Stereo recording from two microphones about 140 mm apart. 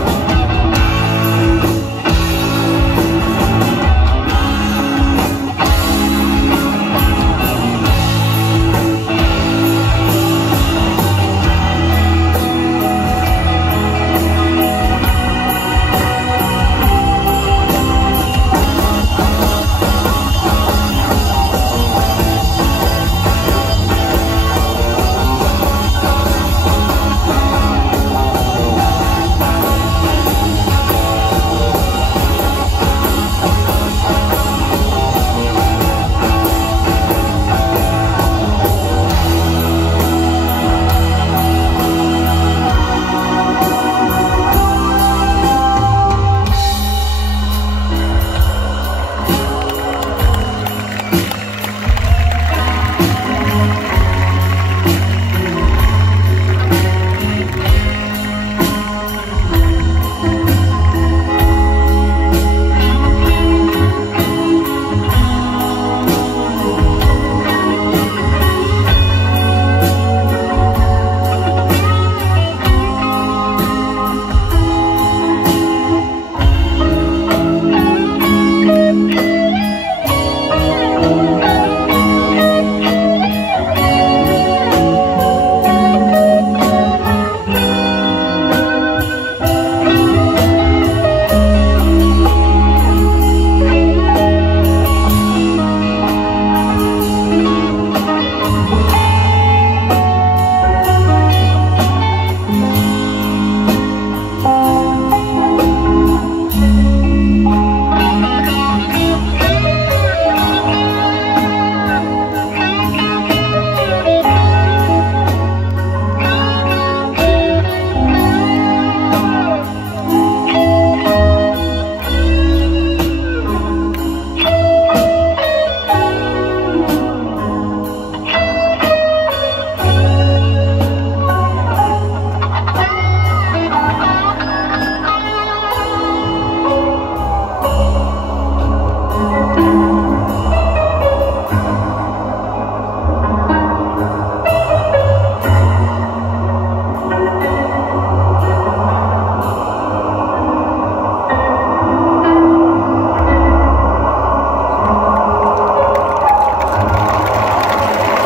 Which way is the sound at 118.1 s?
25° right (ahead or behind).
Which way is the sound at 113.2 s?
20° right (ahead or behind).